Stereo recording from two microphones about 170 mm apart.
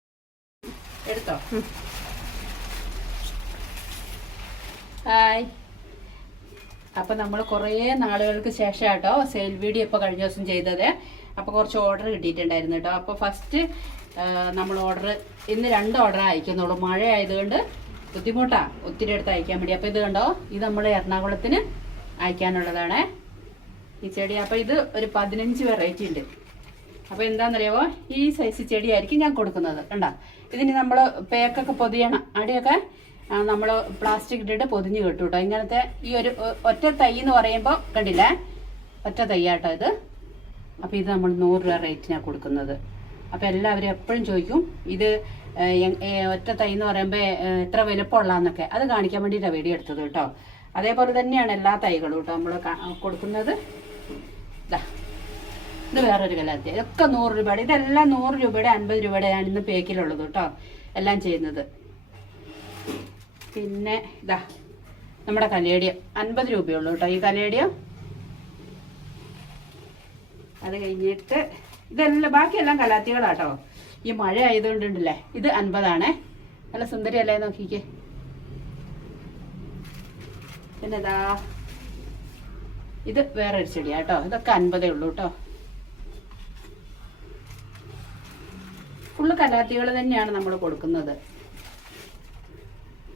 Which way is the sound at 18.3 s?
30° right (ahead or behind).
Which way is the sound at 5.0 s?
30° right (ahead or behind).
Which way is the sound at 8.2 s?
30° right (ahead or behind).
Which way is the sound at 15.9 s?
30° right (ahead or behind).